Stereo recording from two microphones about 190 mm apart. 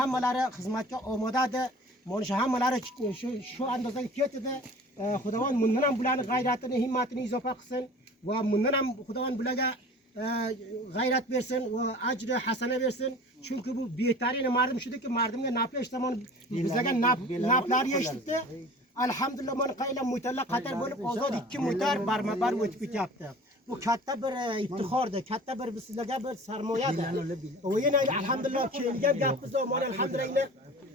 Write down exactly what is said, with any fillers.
هملاره خدمت آماده مانش هملاره شو شو اندازه کیت ده خداوند مننم بلند غیرتن همتنی اضافه کسن و مننم خداوند بلند غیرت برسن و اجر حسنه برسن چون که بو بهترین مردم شده که مردم ناپلش تمام بزگن ناپ ناپلاری اشته الحمدلله من قایل مطلق خاطر بول آزاد کی موتر برمبر وت پیتاپته و کاتا بر افتخار ده کاتا بر بسلگه بر سرمایه ده و یه الحمدلله که دیگه گپ بزنم الحمدلله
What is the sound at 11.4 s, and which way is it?
Speech, 65° left (ahead or behind).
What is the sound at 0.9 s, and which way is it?
A man's voice, 20° left (ahead or behind).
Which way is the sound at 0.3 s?
5° right (ahead or behind).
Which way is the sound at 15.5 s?
55° left (ahead or behind).